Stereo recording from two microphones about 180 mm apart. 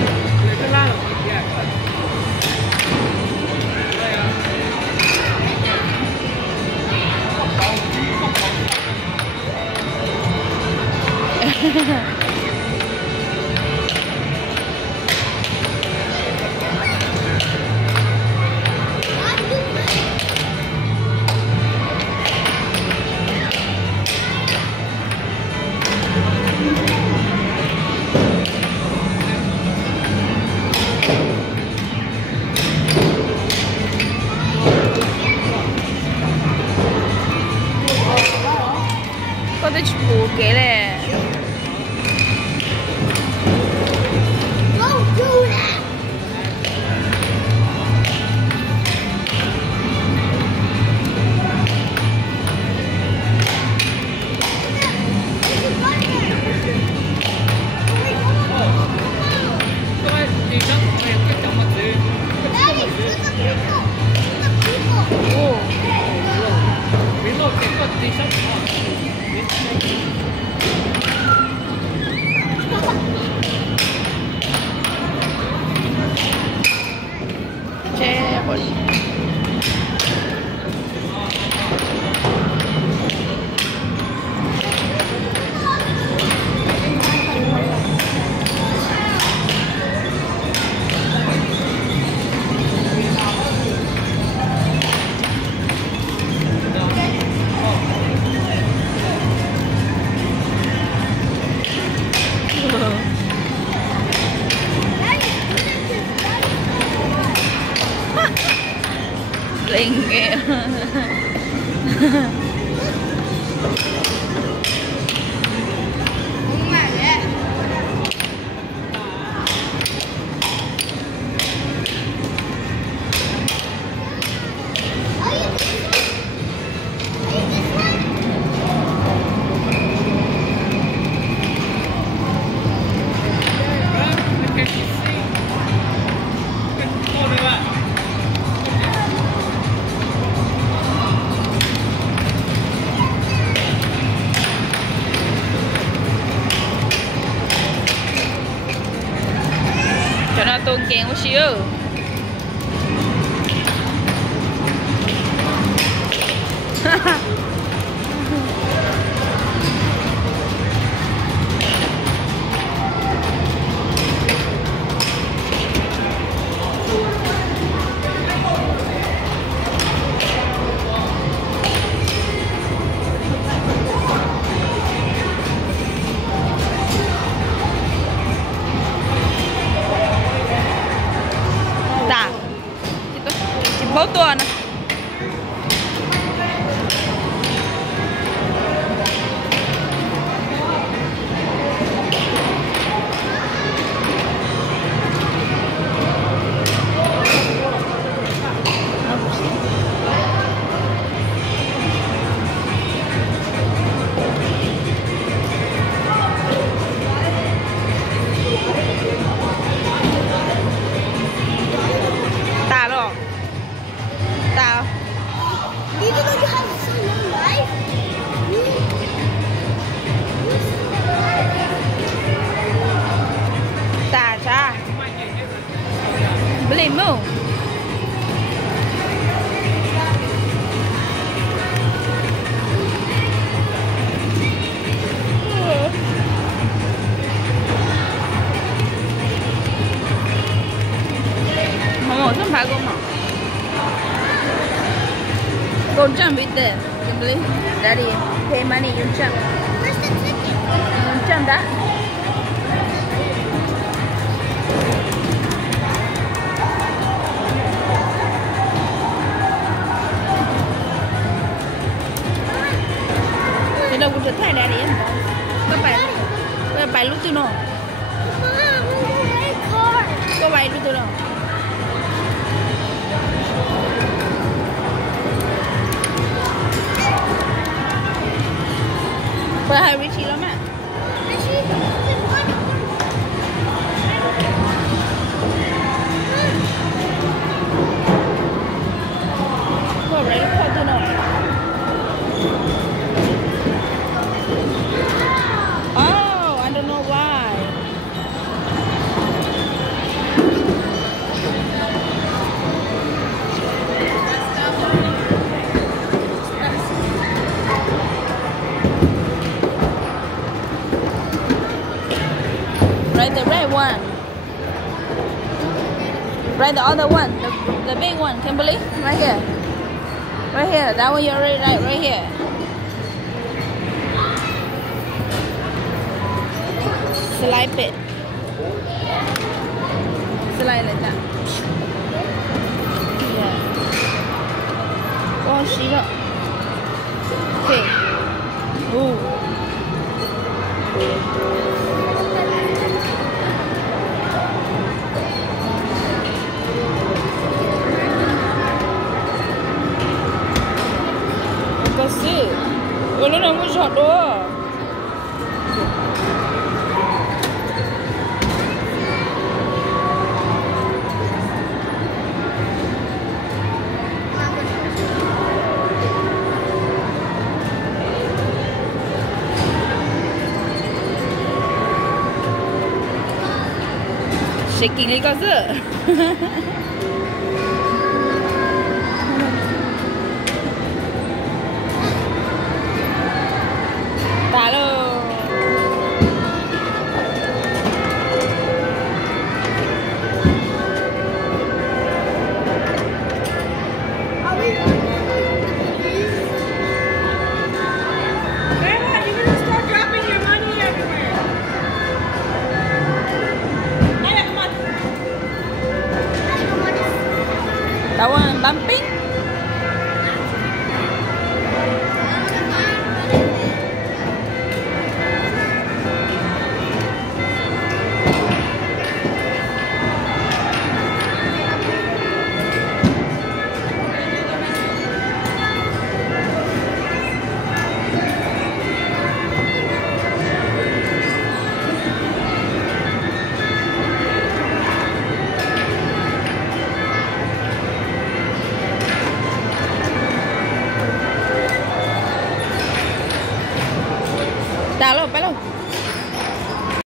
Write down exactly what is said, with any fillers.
我得去补给嘞。Lengket. Cho nó tôn kèn một xíu. Voltou, né? Even though you have so long life, you, you're still alive. Beli mo. Mama pesen排骨嘛. Go jump with that. Kimberly, Daddy, pay money, you jump. Where's the ticket? You jump that. Thì đâu cũng sẽ thay Daddy em bỏ. Các bạn, các bạn lúc từ nào? Các bạn lúc từ nào? But how Richie lo mẹ? Richie, cô lấy con tôi nói. Oh, I don't know why. Right, the red one. Right, the other one, the, the big one, Kimberly, right here. Right here, that one you already right, right here. Slide it. Slide like that. Yeah. Oh, she got. Okay. Ooh. Kasih. Kalau nak muncul doa. Shaking lagi kasih. Hello. Grandma, you're gonna start dropping your money everywhere. Hey, come on. That one bumping? Dah lo, belum.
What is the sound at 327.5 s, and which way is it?
Speech, 35° right (ahead or behind).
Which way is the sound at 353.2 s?
35° right (ahead or behind).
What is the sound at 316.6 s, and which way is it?
A woman's voice, 20° right (ahead or behind).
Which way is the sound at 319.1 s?
15° right (ahead or behind).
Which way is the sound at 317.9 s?
30° right (ahead or behind).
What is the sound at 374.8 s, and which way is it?
Speech, 40° right (ahead or behind).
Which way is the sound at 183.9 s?
5° right (ahead or behind).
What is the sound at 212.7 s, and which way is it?
Vehicle, 5° right (ahead or behind).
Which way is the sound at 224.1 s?
15° right (ahead or behind).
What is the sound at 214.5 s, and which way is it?
Vehicle, 20° right (ahead or behind).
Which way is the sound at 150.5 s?
5° right (ahead or behind).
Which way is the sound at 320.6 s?
15° right (ahead or behind).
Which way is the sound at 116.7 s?
60° left (ahead or behind).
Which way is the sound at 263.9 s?
35° right (ahead or behind).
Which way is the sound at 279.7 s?
30° right (ahead or behind).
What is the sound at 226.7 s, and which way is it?
Music, 15° right (ahead or behind).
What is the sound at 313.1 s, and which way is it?
Music, 25° right (ahead or behind).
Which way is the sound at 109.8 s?
Centre (ahead or behind).